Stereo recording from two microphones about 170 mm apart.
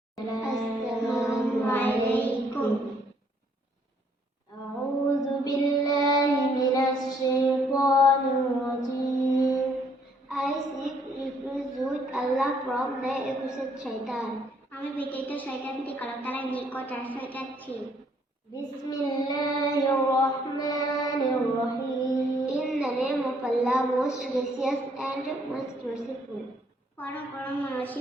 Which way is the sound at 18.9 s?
20° left (ahead or behind).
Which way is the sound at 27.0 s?
10° left (ahead or behind).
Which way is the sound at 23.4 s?
5° right (ahead or behind).